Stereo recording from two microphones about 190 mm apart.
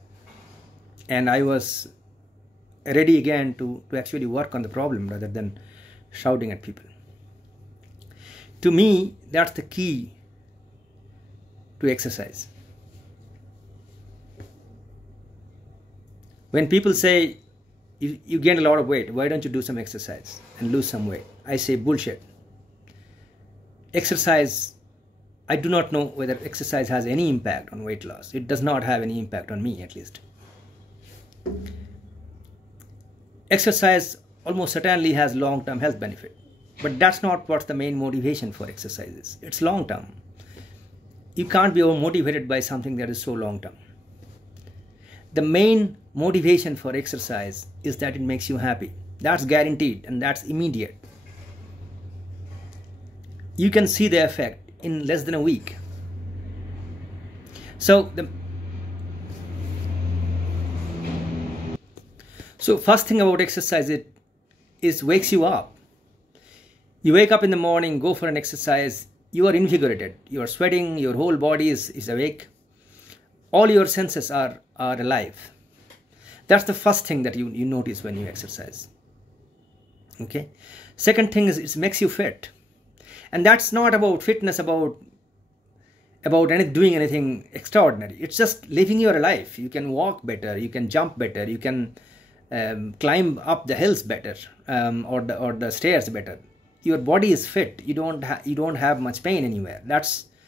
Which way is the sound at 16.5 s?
5° right (ahead or behind).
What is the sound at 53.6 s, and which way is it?
Speech, 5° right (ahead or behind).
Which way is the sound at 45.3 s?
5° right (ahead or behind).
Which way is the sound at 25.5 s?
5° right (ahead or behind).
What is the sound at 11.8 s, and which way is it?
Speech, 5° right (ahead or behind).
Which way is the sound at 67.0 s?
5° right (ahead or behind).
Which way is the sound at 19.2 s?
5° right (ahead or behind).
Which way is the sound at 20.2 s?
5° right (ahead or behind).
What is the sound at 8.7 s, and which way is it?
Speech, 5° right (ahead or behind).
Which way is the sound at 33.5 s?
5° right (ahead or behind).